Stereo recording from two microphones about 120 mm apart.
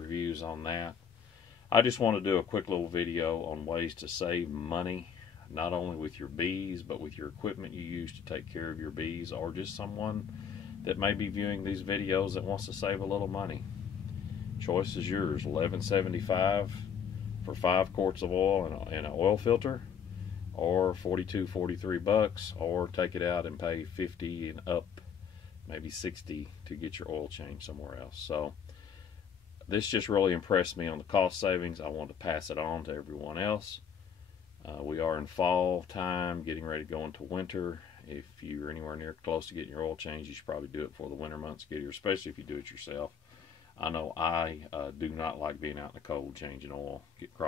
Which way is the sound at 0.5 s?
30° left (ahead or behind).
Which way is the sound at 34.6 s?
35° left (ahead or behind).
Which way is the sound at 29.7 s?
35° left (ahead or behind).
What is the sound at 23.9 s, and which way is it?
Speech, 40° left (ahead or behind).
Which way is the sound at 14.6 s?
35° left (ahead or behind).